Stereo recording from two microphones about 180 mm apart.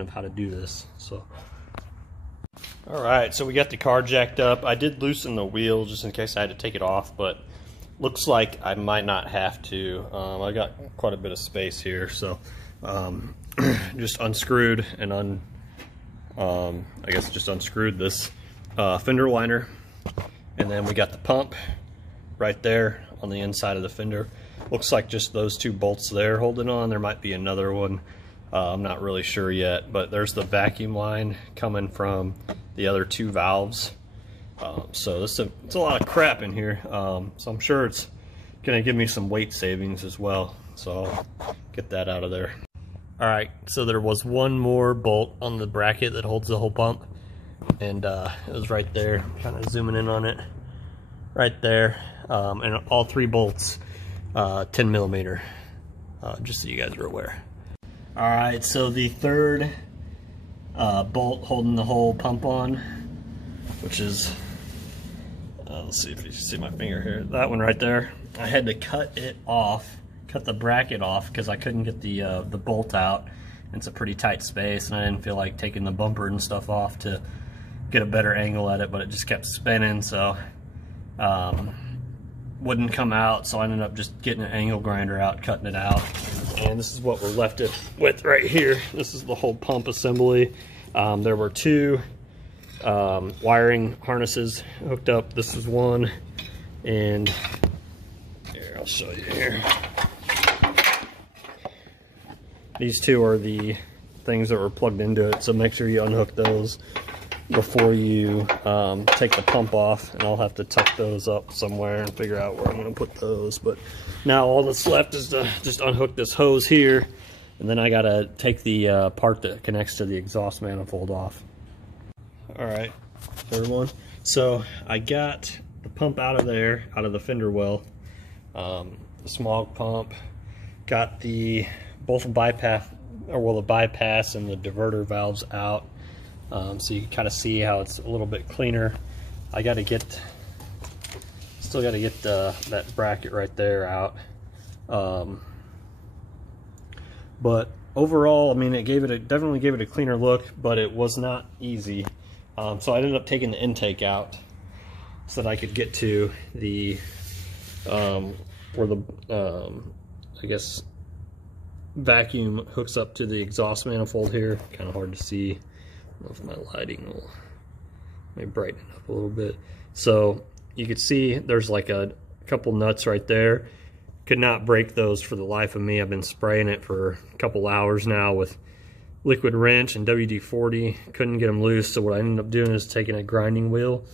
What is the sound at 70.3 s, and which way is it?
Speech, 5° left (ahead or behind).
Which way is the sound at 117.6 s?
30° right (ahead or behind).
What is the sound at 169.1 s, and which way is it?
Speech, 5° right (ahead or behind).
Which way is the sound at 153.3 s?
30° right (ahead or behind).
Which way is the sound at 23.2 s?
Centre (ahead or behind).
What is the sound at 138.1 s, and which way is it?
Speech, 15° right (ahead or behind).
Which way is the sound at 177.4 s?
15° right (ahead or behind).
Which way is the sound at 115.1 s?
20° right (ahead or behind).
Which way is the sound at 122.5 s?
Centre (ahead or behind).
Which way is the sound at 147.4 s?
15° left (ahead or behind).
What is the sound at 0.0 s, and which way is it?
Speech, 5° left (ahead or behind).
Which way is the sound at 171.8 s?
10° right (ahead or behind).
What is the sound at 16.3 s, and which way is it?
Speech, 20° right (ahead or behind).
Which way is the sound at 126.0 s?
10° left (ahead or behind).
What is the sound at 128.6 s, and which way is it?
Speech, 5° right (ahead or behind).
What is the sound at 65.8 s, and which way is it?
Speech, 10° left (ahead or behind).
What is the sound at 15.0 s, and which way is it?
Speech, 15° right (ahead or behind).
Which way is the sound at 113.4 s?
35° right (ahead or behind).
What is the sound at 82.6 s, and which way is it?
Speech, centre (ahead or behind).